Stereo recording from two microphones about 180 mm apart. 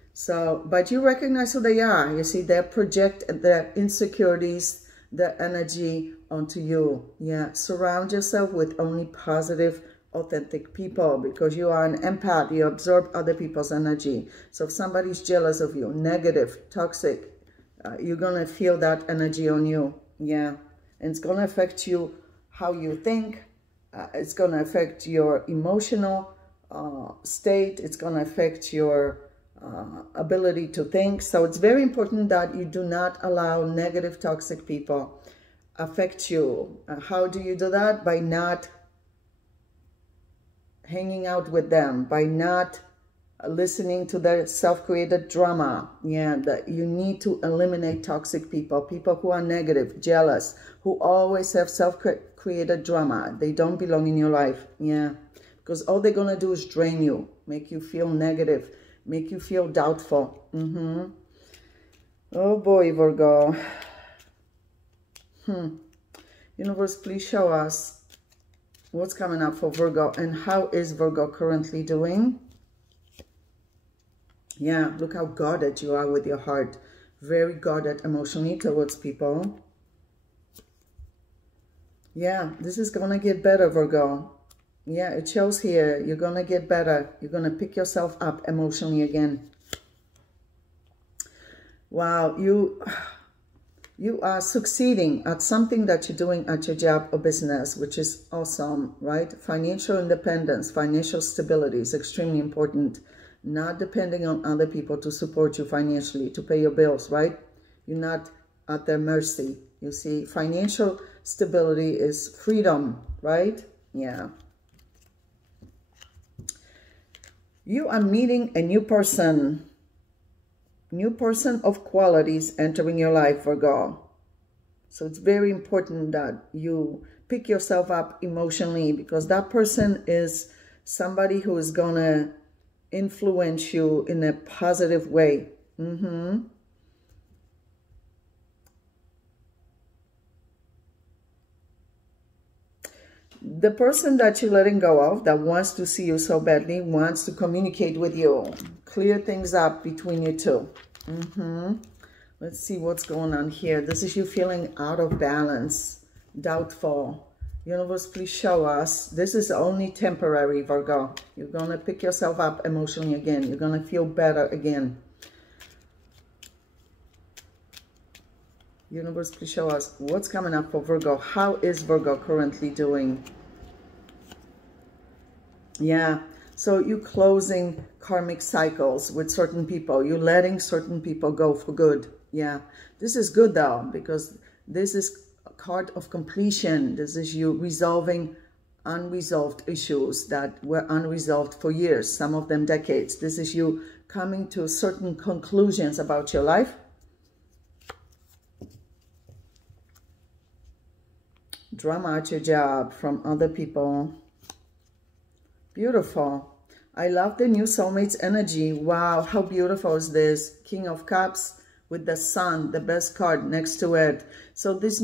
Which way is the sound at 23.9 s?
10° left (ahead or behind).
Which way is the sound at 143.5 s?
10° left (ahead or behind).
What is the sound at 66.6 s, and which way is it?
Speech, 5° left (ahead or behind).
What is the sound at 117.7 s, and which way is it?
Speech, 15° left (ahead or behind).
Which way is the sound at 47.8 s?
10° left (ahead or behind).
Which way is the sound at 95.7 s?
15° left (ahead or behind).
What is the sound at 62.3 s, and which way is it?
Speech, 10° left (ahead or behind).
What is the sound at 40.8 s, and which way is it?
Speech, 10° left (ahead or behind).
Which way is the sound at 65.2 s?
10° left (ahead or behind).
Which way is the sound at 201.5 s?
10° left (ahead or behind).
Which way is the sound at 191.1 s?
15° left (ahead or behind).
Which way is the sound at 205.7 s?
15° left (ahead or behind).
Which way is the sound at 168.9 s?
15° left (ahead or behind).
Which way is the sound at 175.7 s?
15° left (ahead or behind).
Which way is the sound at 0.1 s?
10° left (ahead or behind).